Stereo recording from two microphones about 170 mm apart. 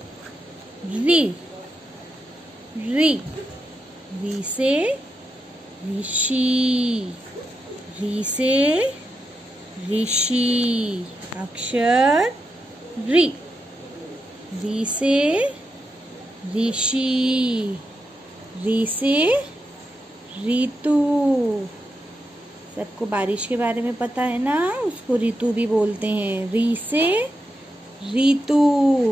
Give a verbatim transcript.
री, री, री से ऋषि, री से ऋषि, अक्षर री, री से ऋषि, री से ऋतु। सबको बारिश के बारे में पता है ना, उसको ऋतु भी बोलते हैं। री से ऋतु।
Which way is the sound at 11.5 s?
5° right (ahead or behind).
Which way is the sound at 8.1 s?
5° right (ahead or behind).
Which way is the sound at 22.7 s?
5° right (ahead or behind).